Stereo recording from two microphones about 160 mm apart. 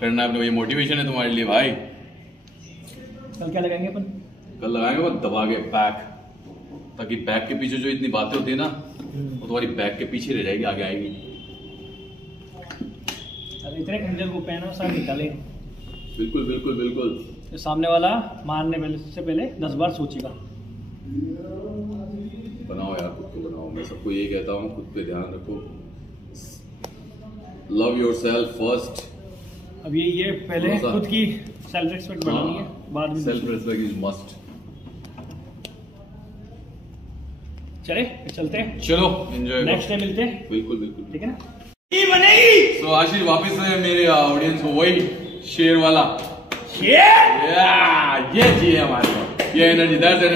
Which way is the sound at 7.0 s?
5° left (ahead or behind).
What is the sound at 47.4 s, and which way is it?
A man's voice, centre (ahead or behind).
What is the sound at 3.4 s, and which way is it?
A man's voice, 60° right (ahead or behind).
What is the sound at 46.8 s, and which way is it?
Speech, 20° right (ahead or behind).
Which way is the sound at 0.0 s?
5° left (ahead or behind).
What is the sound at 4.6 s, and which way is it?
A man's voice, 35° left (ahead or behind).